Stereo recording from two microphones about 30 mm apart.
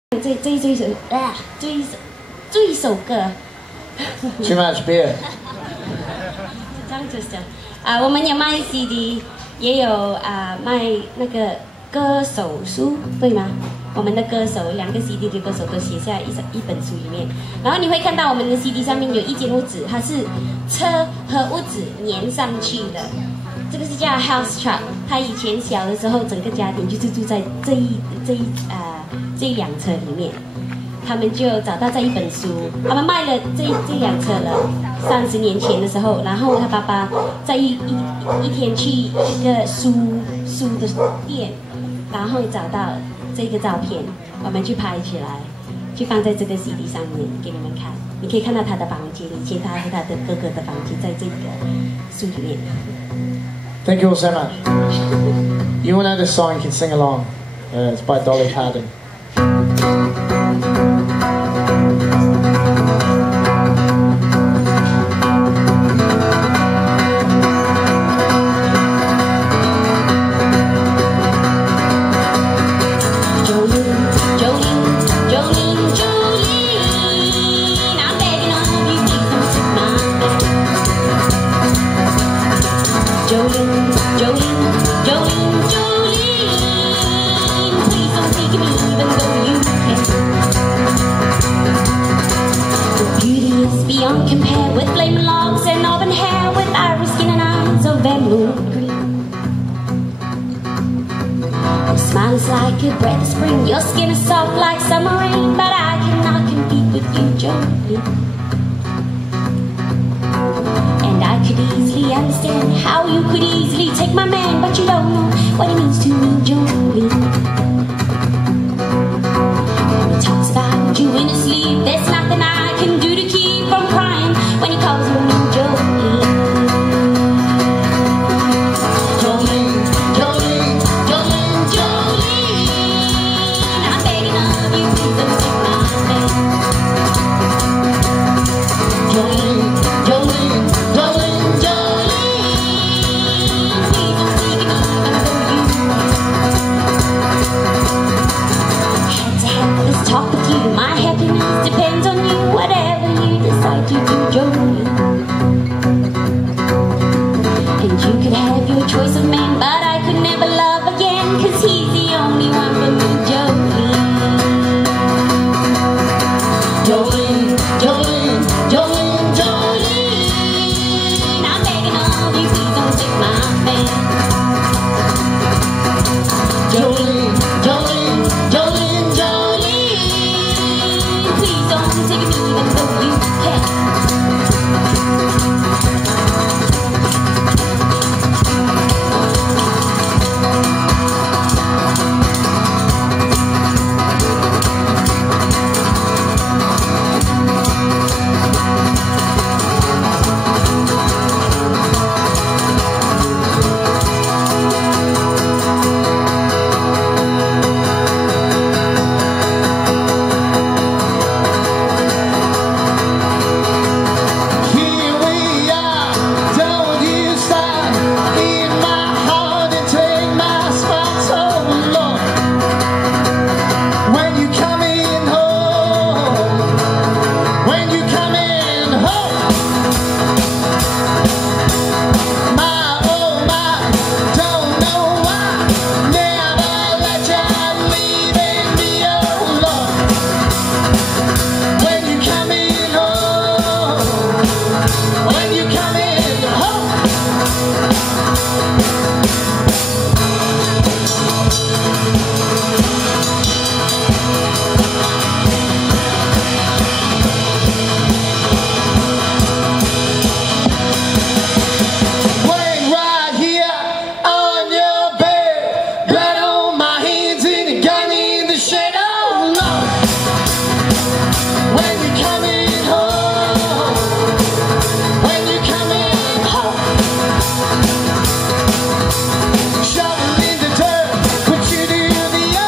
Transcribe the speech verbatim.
这这这首啊，这一首这一首歌。去买 beer。这样就是啊，我们也卖 C D， 也有啊卖那个歌手书，对吗？我们的歌手两个 C D 的歌手都写下一一本书里面，然后你会看到我们的 C D 上面有一间屋子，它是车和屋子粘上去的。这个是叫 house truck， 他以前小的时候，整个家庭就是住在这一这一啊、呃、这一辆车里面，他们就找到这一本书，他们卖了这这辆车了，三十年前的时候，然后他爸爸在一一一天去一个书书的店，然后找到这个照片，我们去拍起来，就放在这个 C D 上面给你们看。你可以看到他的房间，以前他和他的哥哥的房间在这个书里面。Thank you all so much. You all know this song, you can sing along. Uh, it's by Dolly Parton. Beyond compare with flaming locks and auburn hair, with iris skin and eyes of emerald green. Your smile is like a breath of spring, your skin is soft like summer rain, but I cannot compete with you, Jolene. And I could easily understand how you could easily take my man, but you don't know what it means to me, Jolene. When he talks about you in his sleep, there's nothing I can do to keep from crying when he calls your name, Jolene. Jolene, Jolene, Jolene, Jolene. I'm begging of you, please don't take my name. Jolene, Jolene, Jolene, Jolene. Please don't take it even though you had to have this talk with you. My happiness depends on you, whatever you decide to do, Jolene. And you could have your choice of man, but I could never love again, cause he's the only one for me, Jolene. Jolene, Jolene, Jolene, Jolene. I'm begging of you, please don't take my man. Jolene, Jolene, Jolene, Jolene. Please don't take me even though you can.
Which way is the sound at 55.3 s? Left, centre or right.
Centre.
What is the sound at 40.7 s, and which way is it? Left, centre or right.
A woman's voice, right.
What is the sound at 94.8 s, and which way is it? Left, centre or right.
Music, centre.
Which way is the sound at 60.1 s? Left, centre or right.
Right.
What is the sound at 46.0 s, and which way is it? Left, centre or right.
A woman's voice, centre.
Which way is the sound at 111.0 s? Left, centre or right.
Centre.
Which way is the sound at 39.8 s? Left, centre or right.
Centre.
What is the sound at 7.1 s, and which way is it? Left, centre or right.
A woman's voice, centre.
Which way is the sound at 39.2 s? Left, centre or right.
Right.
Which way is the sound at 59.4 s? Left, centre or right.
Centre.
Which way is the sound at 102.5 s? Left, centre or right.
Centre.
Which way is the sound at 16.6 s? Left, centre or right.
Centre.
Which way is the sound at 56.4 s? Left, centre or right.
Centre.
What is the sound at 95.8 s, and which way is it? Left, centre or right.
Music, centre.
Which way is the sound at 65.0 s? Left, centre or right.
Right.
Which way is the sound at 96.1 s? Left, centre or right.
Centre.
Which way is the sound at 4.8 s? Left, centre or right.
Centre.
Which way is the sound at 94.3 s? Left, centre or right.
Centre.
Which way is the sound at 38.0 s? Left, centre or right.
Right.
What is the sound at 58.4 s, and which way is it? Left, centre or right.
A woman's voice, centre.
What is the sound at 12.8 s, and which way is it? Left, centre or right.
A woman's voice, centre.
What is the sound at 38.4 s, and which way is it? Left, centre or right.
A woman's voice, centre.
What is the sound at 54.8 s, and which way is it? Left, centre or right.
A woman's voice, centre.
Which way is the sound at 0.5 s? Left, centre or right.
Centre.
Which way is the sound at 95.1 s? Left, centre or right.
Centre.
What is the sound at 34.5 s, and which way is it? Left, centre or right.
A woman's voice, centre.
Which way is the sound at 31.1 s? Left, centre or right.
Centre.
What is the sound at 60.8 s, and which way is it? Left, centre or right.
Music, centre.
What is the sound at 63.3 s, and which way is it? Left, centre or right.
Music, right.